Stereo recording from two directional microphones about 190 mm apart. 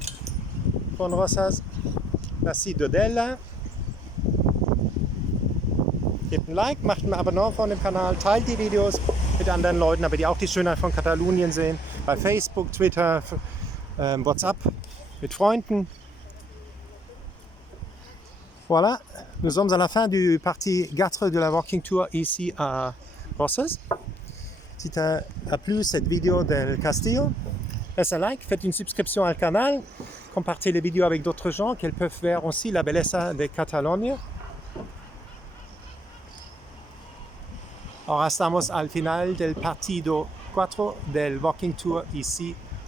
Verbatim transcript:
von Rosas, merci Dodella. Gebt ein Like, macht ein Abonnement von dem Kanal, teilt die Videos mit anderen Leuten, aber die auch die Schönheit von Katalonien sehen. Bei Facebook, Twitter, äh, WhatsApp, mit Freunden. Voilà, nous sommes à la fin du partie quatre de la Walking Tour ici à Rosas. Si t'as plu cette vidéo del Castillo, laisse un like, faites une subscription au canal, compartez les vidéos avec d'autres gens qui peuvent voir aussi la belleza de Catalonia. Ahora estamos al final del partido cuatro del Walking Tour ici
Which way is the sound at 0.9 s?
5° left (ahead or behind).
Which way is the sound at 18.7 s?
20° left (ahead or behind).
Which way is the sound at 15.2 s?
Centre (ahead or behind).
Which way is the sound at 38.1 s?
Centre (ahead or behind).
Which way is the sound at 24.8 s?
20° left (ahead or behind).